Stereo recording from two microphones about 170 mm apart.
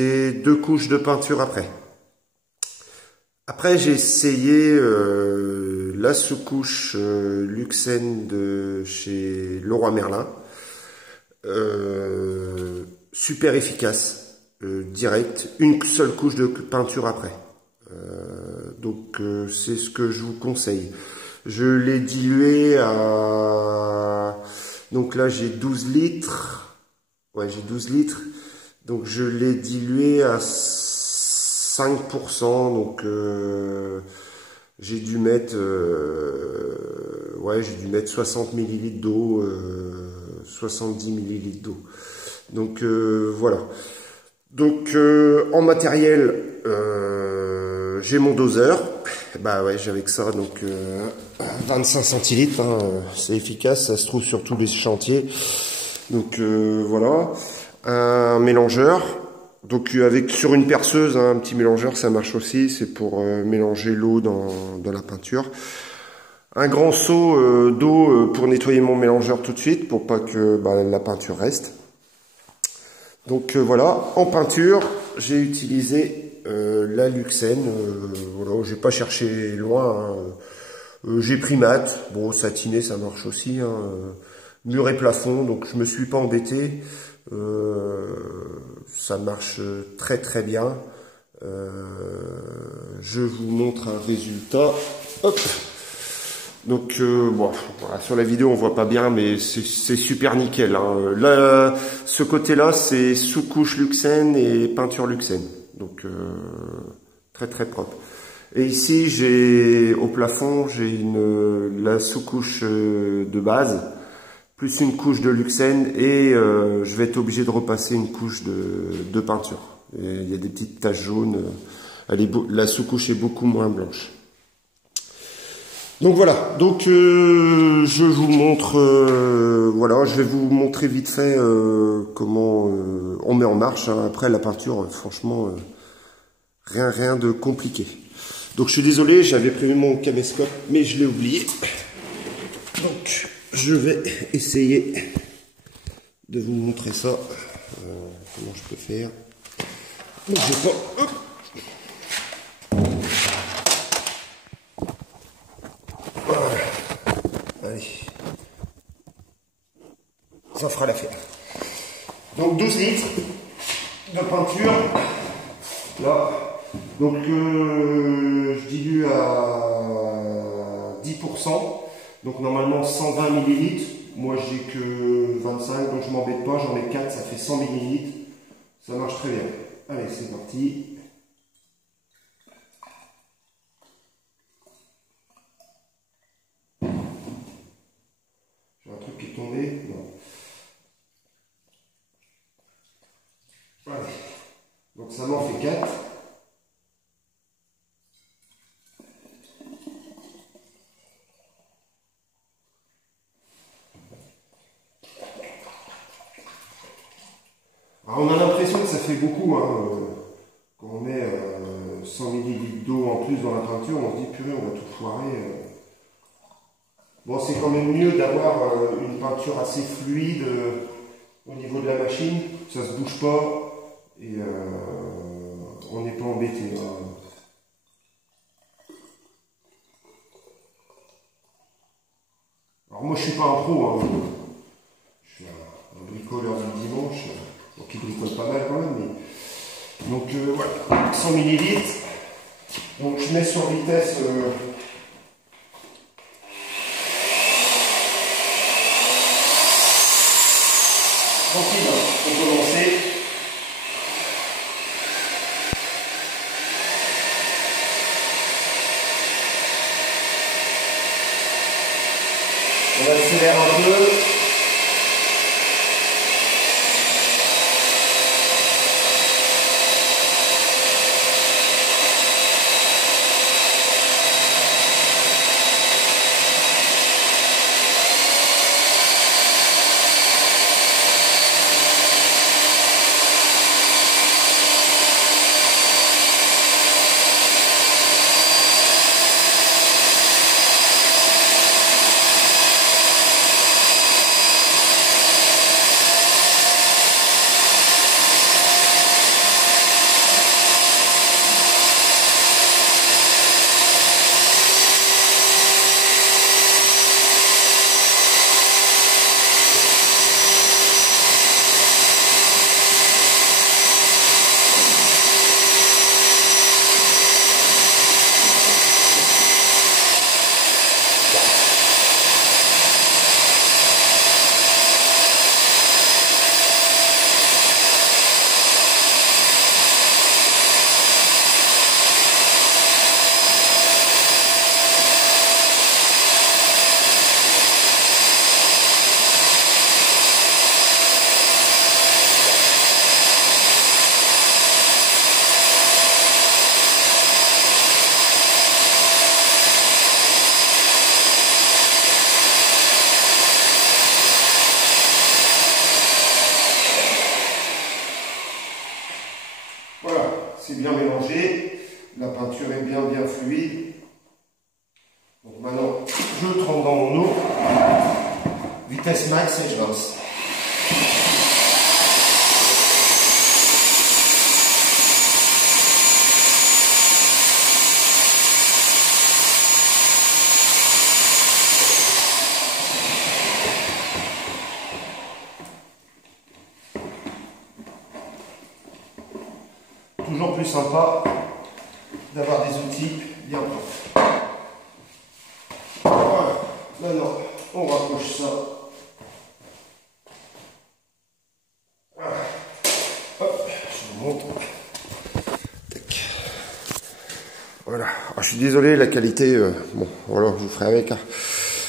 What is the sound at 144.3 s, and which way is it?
Speech, 65° left (ahead or behind).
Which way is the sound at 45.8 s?
10° left (ahead or behind).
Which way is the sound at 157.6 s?
50° left (ahead or behind).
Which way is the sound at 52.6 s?
30° left (ahead or behind).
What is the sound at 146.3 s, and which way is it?
Speech, 55° left (ahead or behind).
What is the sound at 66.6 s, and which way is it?
Mantra, 10° right (ahead or behind).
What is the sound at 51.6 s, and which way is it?
A man's voice, 45° left (ahead or behind).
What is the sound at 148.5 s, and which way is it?
Speech, 50° left (ahead or behind).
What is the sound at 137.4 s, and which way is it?
Speech, 20° left (ahead or behind).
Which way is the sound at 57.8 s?
5° left (ahead or behind).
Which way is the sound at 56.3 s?
15° left (ahead or behind).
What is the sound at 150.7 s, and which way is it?
Speech, 50° left (ahead or behind).